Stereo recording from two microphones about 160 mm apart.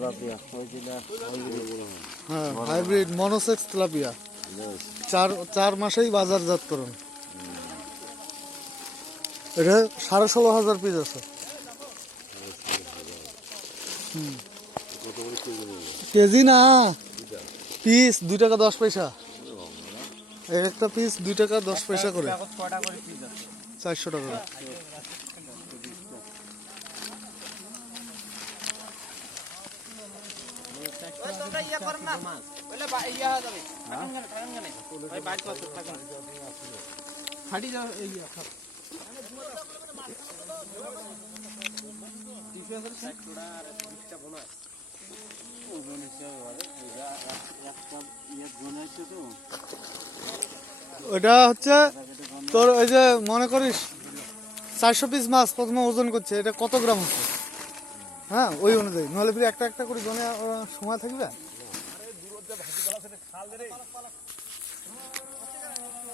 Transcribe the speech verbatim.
হ্যাঁ hybrid monosex tilapia চার চার মাসেই বাজারজাত করুন। এটা সাড়ে ষোলো হাজার পিস আছে। হুম কেজি না পিস দুই টাকা দশ পয়সা, একটা পিস দুই টাকা দশ পয়সা করে, চারশো টাকা। ওটা হচ্ছে তোর ওই যে মনে করিস চারশো পিস মাছ প্রথমে ওজন করছে, এটা কত গ্রাম হচ্ছে, হ্যাঁ ওই অনুযায়ী, নাহলে ফিরে একটা একটা করে জনে সময় থাকবে।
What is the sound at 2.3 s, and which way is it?
Speech, centre (ahead or behind).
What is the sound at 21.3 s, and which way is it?
Speech, 5° right (ahead or behind).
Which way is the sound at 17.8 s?
55° right (ahead or behind).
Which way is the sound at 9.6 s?
20° right (ahead or behind).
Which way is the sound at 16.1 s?
40° right (ahead or behind).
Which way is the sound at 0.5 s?
40° left (ahead or behind).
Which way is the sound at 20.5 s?
25° right (ahead or behind).